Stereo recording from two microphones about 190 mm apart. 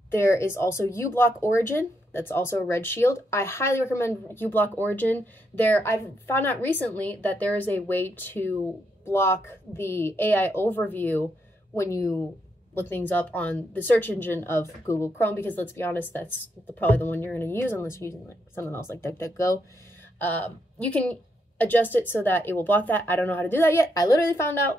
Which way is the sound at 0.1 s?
15° left (ahead or behind).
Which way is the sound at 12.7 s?
10° left (ahead or behind).